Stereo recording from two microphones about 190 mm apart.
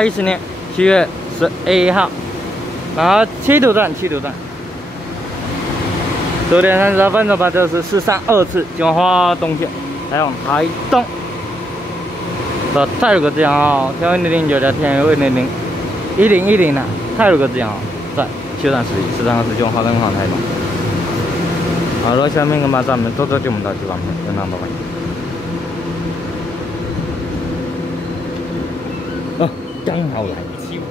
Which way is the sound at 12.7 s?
5° right (ahead or behind).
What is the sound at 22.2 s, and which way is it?
Speech, 15° left (ahead or behind).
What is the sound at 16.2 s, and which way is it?
Speech, 10° right (ahead or behind).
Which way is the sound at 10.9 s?
Centre (ahead or behind).